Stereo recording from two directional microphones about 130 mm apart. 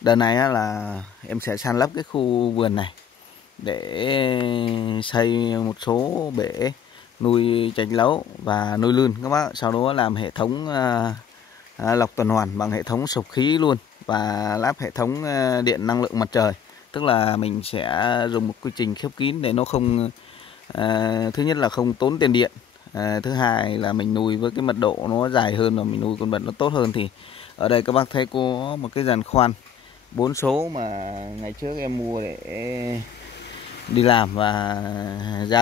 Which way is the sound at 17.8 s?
40° left (ahead or behind).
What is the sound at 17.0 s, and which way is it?
Speech, 45° left (ahead or behind).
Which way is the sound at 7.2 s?
45° left (ahead or behind).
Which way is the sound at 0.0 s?
35° left (ahead or behind).